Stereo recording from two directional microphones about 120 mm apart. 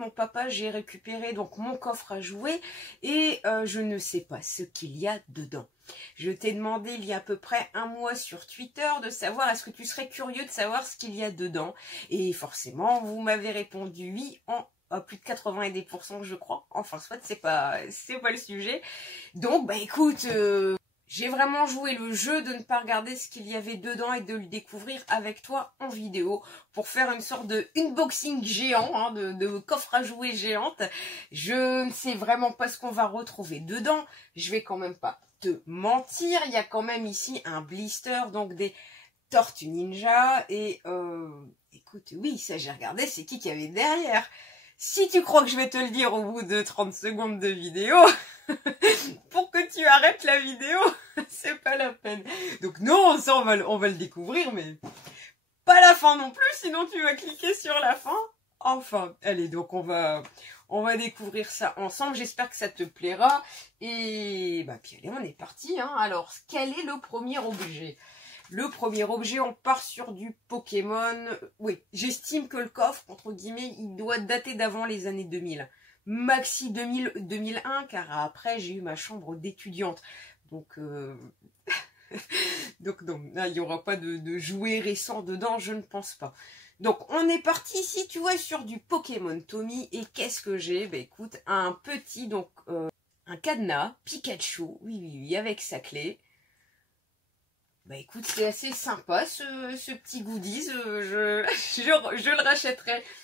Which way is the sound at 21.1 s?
25° left (ahead or behind).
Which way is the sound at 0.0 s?
15° left (ahead or behind).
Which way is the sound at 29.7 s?
25° left (ahead or behind).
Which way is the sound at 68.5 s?
25° left (ahead or behind).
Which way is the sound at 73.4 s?
15° left (ahead or behind).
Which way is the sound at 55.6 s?
25° left (ahead or behind).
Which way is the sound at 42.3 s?
30° left (ahead or behind).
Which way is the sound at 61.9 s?
15° left (ahead or behind).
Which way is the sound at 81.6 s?
15° left (ahead or behind).